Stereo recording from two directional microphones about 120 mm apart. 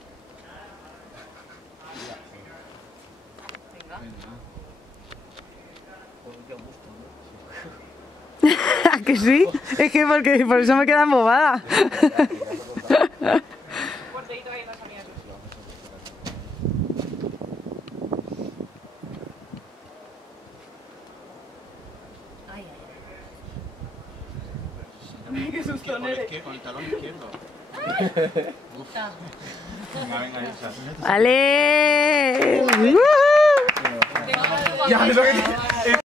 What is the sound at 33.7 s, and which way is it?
Clapping, 30° right (ahead or behind).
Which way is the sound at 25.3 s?
5° right (ahead or behind).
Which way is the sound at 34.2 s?
35° right (ahead or behind).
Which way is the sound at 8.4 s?
5° left (ahead or behind).